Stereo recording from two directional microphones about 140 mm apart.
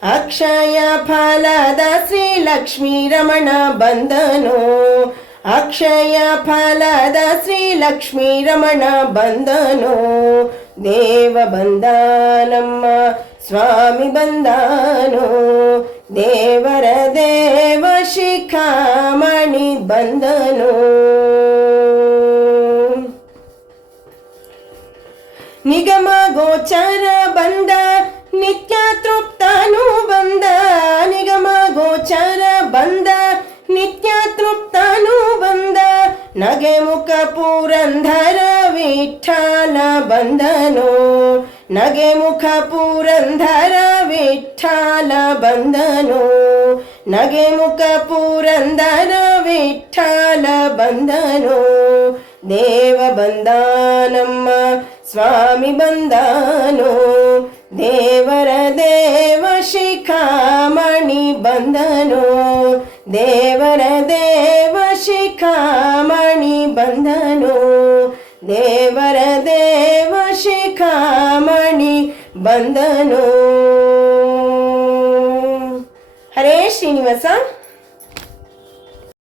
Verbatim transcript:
ಅಕ್ಷಯ ಫಲದ ಶ್ರೀ ಲಕ್ಷ್ಮೀ ರಮಣ ಬಂದನು ಅಕ್ಷಯ ಫಲದ ಶ್ರೀ ಲಕ್ಷ್ಮೀ ರಮಣ ಬಂದನು ದೇವ ಬಂದ ನಮ್ಮ ಸ್ವಾಮಿ ಬಂದನು ದೇವರ ದೇವ ಶಿಖಾಮಣಿ ಬಂದನು ನಿಗಮ ಗೋಚರ ಬಂದ ನಿತ್ಯ ತೃಪ್ತನು ಬಂದ ನಿಗಮ ಗೋಚರ ಬಂದ ನಿತ್ಯ ತೃಪ್ತನು ಬಂದ ನಗೆ ಮುಖ ಪುರಂದರ ವಿಠಲ ಬಂದನು ನಗೆ ಮುಖ ಪುರಂದರ ವಿಠಲ ಬಂದನು ನಗೆ ಮುಖ ಪುರಂದರ ವಿಠಲ ಬಂದನು ದೇವ ಬಂದ ನಮ್ಮ ಸ್ವಾಮಿ ಬಂದನು ದೇವರ ದೇವ ಶಿಖಾಮಣಿ ಬಂದನು ದೇವರ ದೇವ ಶಿಖಾಮಣಿ ಬಂದನು ದೇವರ ದೇವ ಶಿಖಾಮಣಿ ಬಂದನು. ಹರೇ ಶ್ರೀನಿವಾಸ.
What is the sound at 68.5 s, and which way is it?
Mantra, 5° left (ahead or behind).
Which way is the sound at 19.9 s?
10° left (ahead or behind).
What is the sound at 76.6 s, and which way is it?
A woman's voice, 10° left (ahead or behind).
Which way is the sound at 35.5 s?
10° left (ahead or behind).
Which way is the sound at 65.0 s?
10° left (ahead or behind).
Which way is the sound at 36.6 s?
50° right (ahead or behind).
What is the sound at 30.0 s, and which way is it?
Music, 10° left (ahead or behind).